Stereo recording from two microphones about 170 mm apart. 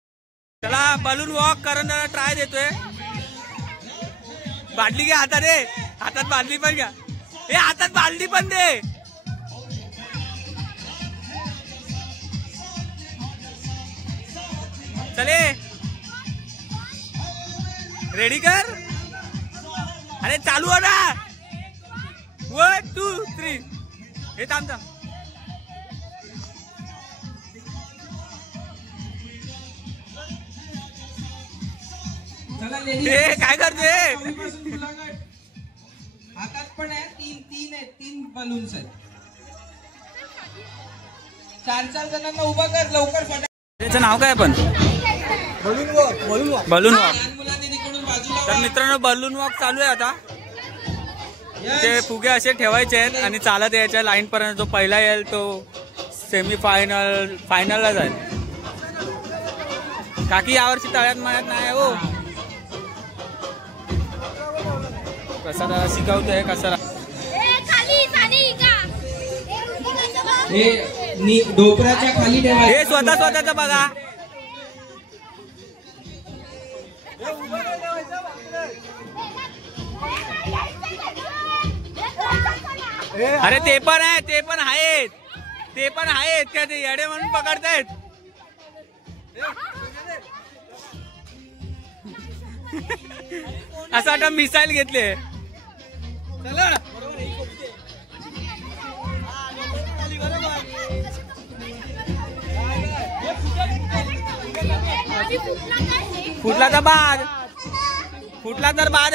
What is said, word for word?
चला balloon walk करण्याला try देतोय। बादली घ्या हातात, रे हातात बादली पण घ्या, हे हातात बादली पण दे। चले रेडी कर, अरे चालू हो ना। वन टू थ्री, हे थांब थांब। ए काय करते? हातात पण आहे, तीन तीन आहे, तीन बलून्स आहेत। चार चार जणांना उभा कर लवकर फटाफट। त्याचं नाव काय पण? Balloon walk, balloon walk, balloon walk. तर मित्रांनो बलून वॉक चालू आहे आता। ते फुगे असे ठेवायचे आहेत आणि चालत यायच्या लाईन पर्यंत। जो पहिला येईल तो सेमी फायनल फायनलला जाईल। काकी यावर्षी तळ्यात मळ्यात नाही हो। कसा शिकवतोय कसा? डोकराच्या खाली ठेवा, हे स्वतः स्वतःच बघा। अरे ते पण आहे, ते पण आहेत, ते पण आहेत, त्या ते येडे म्हणून पकडतायत। असं आता मिसाईल घेतले। चला फुटला तर बाद, फुटला तर बाद।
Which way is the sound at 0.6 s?
5° left (ahead or behind).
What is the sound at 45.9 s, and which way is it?
Speech, 45° right (ahead or behind).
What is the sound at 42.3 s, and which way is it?
Speech, 45° left (ahead or behind).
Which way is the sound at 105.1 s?
70° left (ahead or behind).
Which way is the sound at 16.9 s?
45° left (ahead or behind).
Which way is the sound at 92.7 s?
10° left (ahead or behind).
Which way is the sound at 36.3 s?
50° left (ahead or behind).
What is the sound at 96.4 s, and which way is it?
Music, 80° left.